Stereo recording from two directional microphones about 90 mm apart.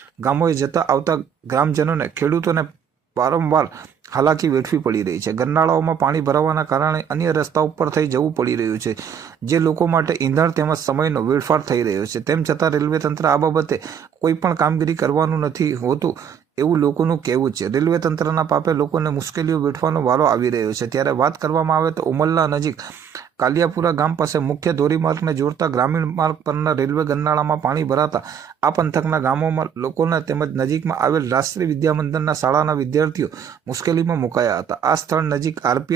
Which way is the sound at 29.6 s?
30° right (ahead or behind).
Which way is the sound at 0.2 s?
25° right (ahead or behind).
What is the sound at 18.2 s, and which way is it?
Speech, 35° right (ahead or behind).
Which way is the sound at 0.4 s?
35° right (ahead or behind).